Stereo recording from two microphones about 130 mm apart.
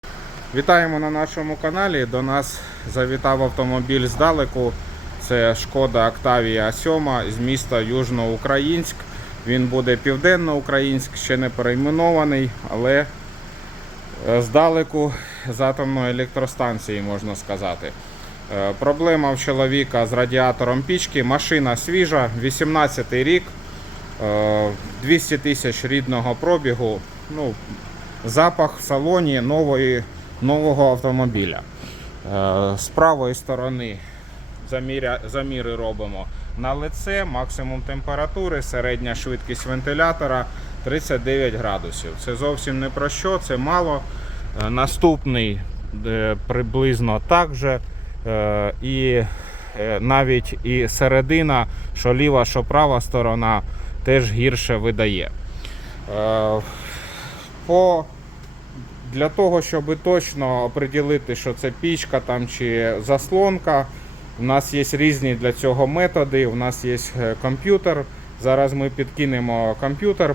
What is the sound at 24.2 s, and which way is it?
Speech, 20° right (ahead or behind).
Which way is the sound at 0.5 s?
15° right (ahead or behind).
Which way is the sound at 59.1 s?
15° right (ahead or behind).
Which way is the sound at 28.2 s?
20° right (ahead or behind).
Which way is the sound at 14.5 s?
15° right (ahead or behind).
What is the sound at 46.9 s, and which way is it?
Speech, 15° right (ahead or behind).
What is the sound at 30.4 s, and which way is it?
Speech, 40° right (ahead or behind).